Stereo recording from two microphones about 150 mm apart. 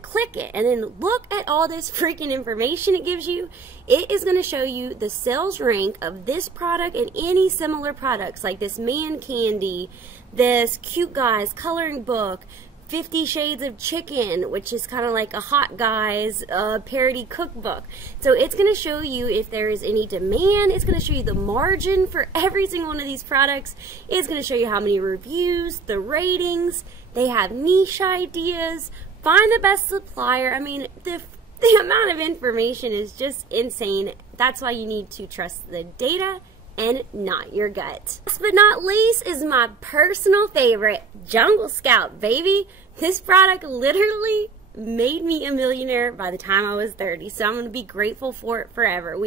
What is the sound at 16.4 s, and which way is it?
A woman's voice, 20° right (ahead or behind).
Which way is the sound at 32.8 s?
20° right (ahead or behind).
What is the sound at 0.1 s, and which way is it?
A woman's voice, 15° right (ahead or behind).